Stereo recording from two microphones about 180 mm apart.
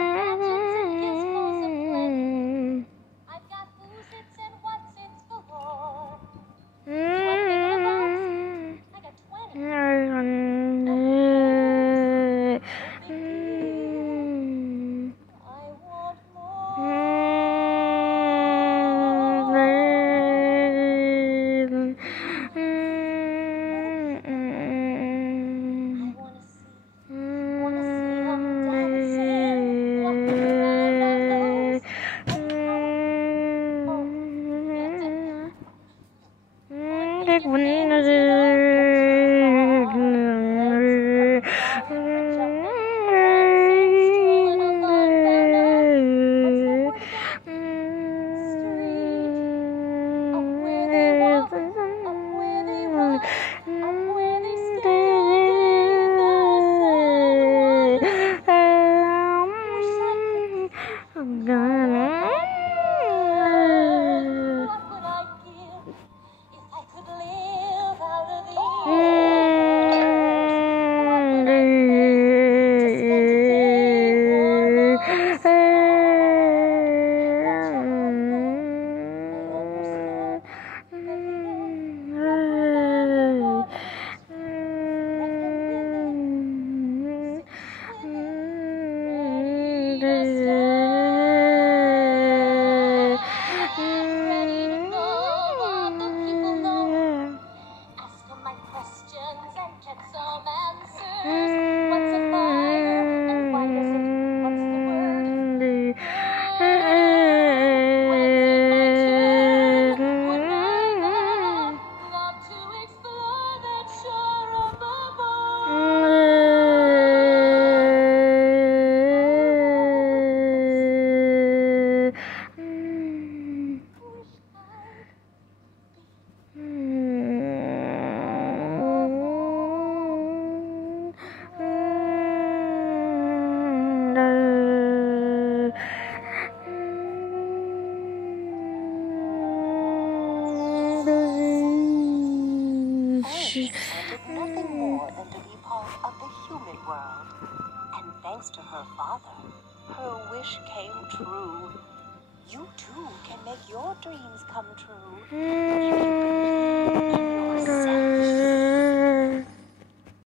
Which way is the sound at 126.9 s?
Centre (ahead or behind).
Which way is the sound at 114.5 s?
20° right (ahead or behind).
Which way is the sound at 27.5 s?
Centre (ahead or behind).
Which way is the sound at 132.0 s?
5° right (ahead or behind).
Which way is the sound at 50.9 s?
10° left (ahead or behind).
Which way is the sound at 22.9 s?
Centre (ahead or behind).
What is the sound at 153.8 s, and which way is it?
Speech, 25° right (ahead or behind).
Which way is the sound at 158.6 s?
20° left (ahead or behind).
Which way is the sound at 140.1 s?
25° right (ahead or behind).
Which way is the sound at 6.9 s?
5° right (ahead or behind).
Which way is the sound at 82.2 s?
5° left (ahead or behind).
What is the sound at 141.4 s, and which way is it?
Music, 15° right (ahead or behind).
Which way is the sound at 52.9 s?
10° left (ahead or behind).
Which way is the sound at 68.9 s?
Centre (ahead or behind).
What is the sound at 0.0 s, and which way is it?
Music, 5° left (ahead or behind).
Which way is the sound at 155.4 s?
Centre (ahead or behind).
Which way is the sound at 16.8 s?
Centre (ahead or behind).